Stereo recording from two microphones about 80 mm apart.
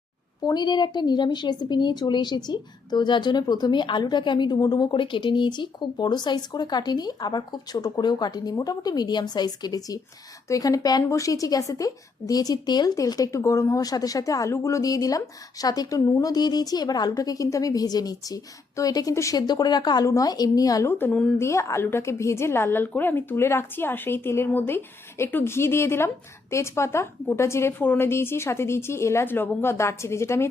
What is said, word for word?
পনিরের একটা নিরামিষ রেসিপি নিয়ে চলে এসেছি। তো যার জন্য প্রথমে আলুটাকে আমি ডুমো ডুমো করে কেটে নিয়েছি। খুব বড় সাইজ করে কাটিনি, আবার খুব ছোট করেও কাটিনি, মোটামুটি মিডিয়াম সাইজ কেটেছি। তো এখানে প্যান বসিয়েছি গ্যাসেতে, দিয়েছি তেল। তেলটা একটু গরম হওয়ার সাথে সাথে আলুগুলো দিয়ে দিলাম, সাথে একটু নুনও দিয়ে দিয়েছি। এবার আলুটাকে কিন্তু আমি ভেজে নিচ্ছি। তো এটা কিন্তু সেদ্ধ করে রাখা আলু নয়, এমনি আলু। তো নুন দিয়ে আলুটাকে ভেজে লাল লাল করে আমি তুলে রাখছি। আর সেই তেলের মধ্যেই একটু ঘি দিয়ে দিলাম, তেজপাতা, গোটা জিরে ফোড়নে দিয়েছি, সাথে দিয়েছি এলাচ, লবঙ্গ আর দারচিনি, যেটা আমি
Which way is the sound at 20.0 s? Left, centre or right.
Left.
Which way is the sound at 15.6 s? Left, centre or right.
Left.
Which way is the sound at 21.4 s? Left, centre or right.
Left.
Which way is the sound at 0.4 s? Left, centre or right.
Left.